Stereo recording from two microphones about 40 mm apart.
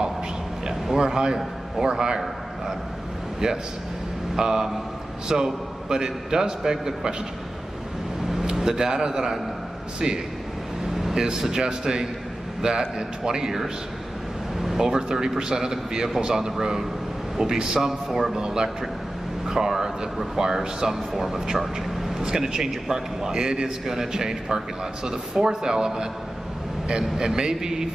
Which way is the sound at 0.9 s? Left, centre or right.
Centre.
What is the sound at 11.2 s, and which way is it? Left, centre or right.
A man's voice, centre.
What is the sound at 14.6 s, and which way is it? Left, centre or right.
A man's voice, centre.